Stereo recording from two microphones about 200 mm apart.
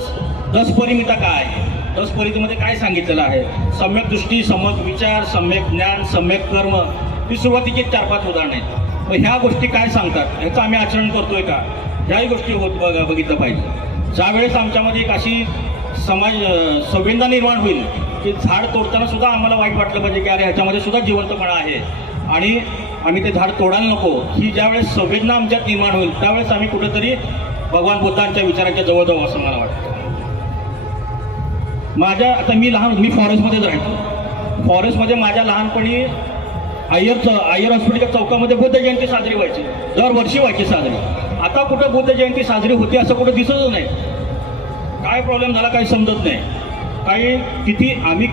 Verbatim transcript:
दसपरिमिता काय? दसपरिमितेमध्ये काय सांगितलेलं आहे? सम्यक दृष्टी, सम्यक विचार, सम्यक ज्ञान, सम्यक कर्म, ही सुरुवातीची चार पाच उदाहरणं आहेत. मग ह्या गोष्टी काय सांगतात? ह्याचं आम्ही आचरण करतोय का? ह्याही गोष्टी होत बघ बघितलं पाहिजे. ज्यावेळेस आमच्यामध्ये एक अशी समाज संवेदना निर्माण होईल की झाड तोडताना सुद्धा आम्हाला वाईट वाटलं पाहिजे की अरे ह्याच्यामध्ये सुद्धा जिवंतपणा आहे आणि आम्ही ते झाड तोडायला नको, ही ज्यावेळेस संवेदना आमच्यात निर्माण होईल त्यावेळेस आम्ही कुठेतरी भगवान बुद्धांच्या विचारांच्या जवळ जाऊ असं मला वाटतं. माझ्या आता मी लहान मी फॉरेस्टमध्येच राहायचो. फॉरेस्टमध्ये माझ्या लहानपणी आयर आयर हॉस्पिटलच्या चौकामध्ये बुद्ध जयंती साजरी व्हायची, दरवर्षी व्हायची साजरी. आता कुठं बुद्ध जयंती साजरी होती असं कुठं दिसतच नाही. काय प्रॉब्लेम झाला काही समजत नाही. काही किती आम्ही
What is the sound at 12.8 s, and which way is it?
A man's voice, 45° right (ahead or behind).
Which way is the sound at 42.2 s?
55° right (ahead or behind).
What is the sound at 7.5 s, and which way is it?
A man's voice, 50° right (ahead or behind).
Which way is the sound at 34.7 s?
50° right (ahead or behind).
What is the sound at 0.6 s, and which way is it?
A man's voice, 55° right (ahead or behind).